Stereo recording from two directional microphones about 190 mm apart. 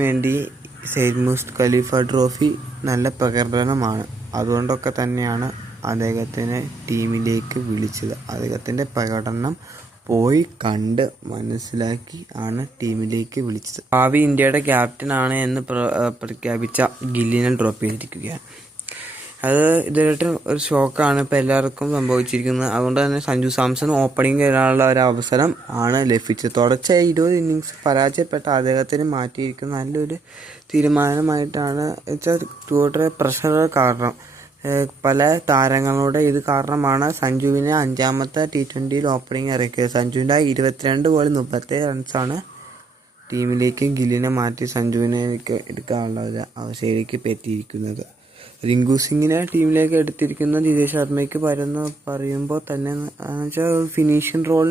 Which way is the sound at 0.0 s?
10° right (ahead or behind).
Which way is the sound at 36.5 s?
20° right (ahead or behind).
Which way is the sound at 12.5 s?
15° right (ahead or behind).